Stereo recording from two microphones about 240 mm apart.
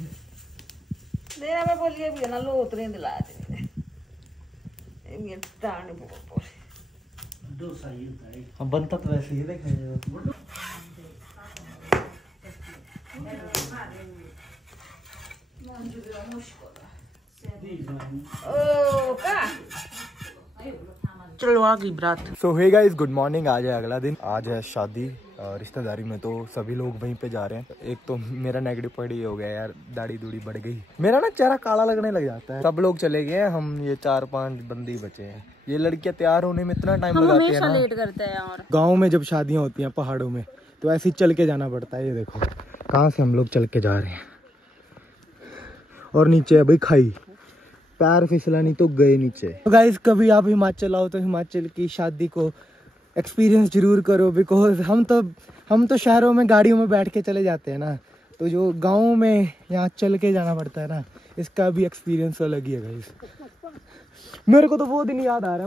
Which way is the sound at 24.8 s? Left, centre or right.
Centre.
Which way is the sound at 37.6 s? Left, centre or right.
Centre.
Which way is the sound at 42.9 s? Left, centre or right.
Centre.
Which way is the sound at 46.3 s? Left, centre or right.
Centre.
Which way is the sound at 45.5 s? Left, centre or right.
Centre.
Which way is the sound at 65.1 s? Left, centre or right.
Centre.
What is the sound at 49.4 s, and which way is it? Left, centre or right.
Speech, centre.